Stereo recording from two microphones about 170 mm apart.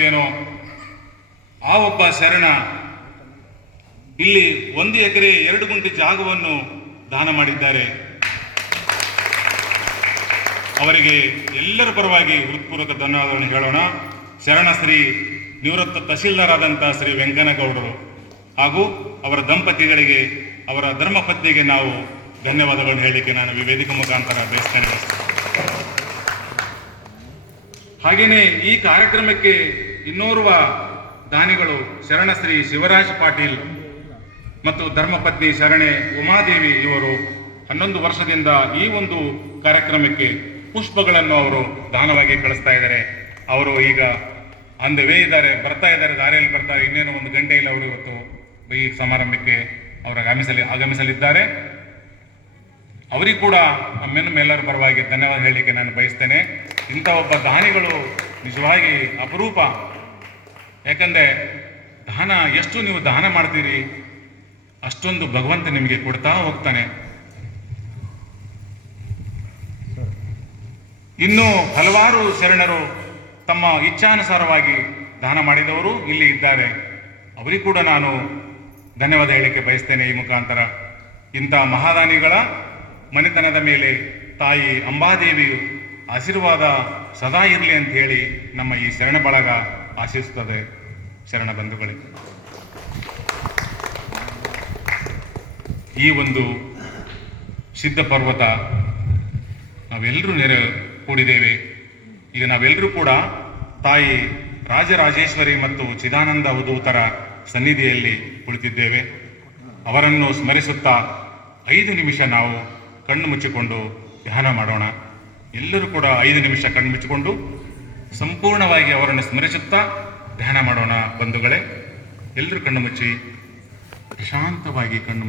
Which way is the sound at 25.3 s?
65° right (ahead or behind).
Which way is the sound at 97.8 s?
85° right.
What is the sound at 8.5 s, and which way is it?
Tap, 50° right (ahead or behind).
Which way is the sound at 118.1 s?
75° right (ahead or behind).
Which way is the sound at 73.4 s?
55° right (ahead or behind).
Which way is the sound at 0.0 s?
65° right (ahead or behind).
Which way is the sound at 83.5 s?
65° right (ahead or behind).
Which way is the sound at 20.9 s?
50° right (ahead or behind).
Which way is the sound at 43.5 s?
70° right (ahead or behind).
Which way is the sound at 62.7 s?
90° right.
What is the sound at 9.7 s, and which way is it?
Applause, 45° right (ahead or behind).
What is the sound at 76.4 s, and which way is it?
A man's voice, 60° right (ahead or behind).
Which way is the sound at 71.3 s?
65° right (ahead or behind).